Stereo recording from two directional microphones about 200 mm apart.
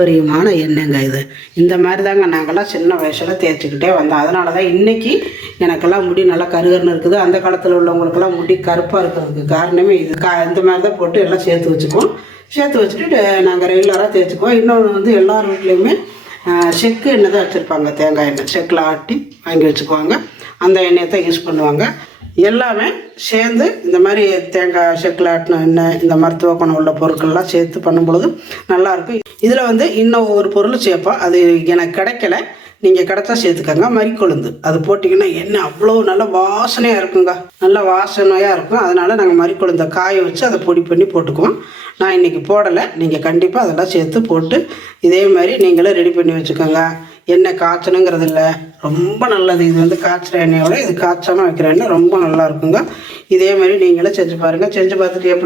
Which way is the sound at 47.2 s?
Centre (ahead or behind).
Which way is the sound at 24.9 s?
Centre (ahead or behind).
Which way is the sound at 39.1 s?
15° right (ahead or behind).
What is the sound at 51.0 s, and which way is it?
Speech, 5° left (ahead or behind).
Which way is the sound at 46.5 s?
15° right (ahead or behind).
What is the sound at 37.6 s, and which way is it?
Speech, 5° right (ahead or behind).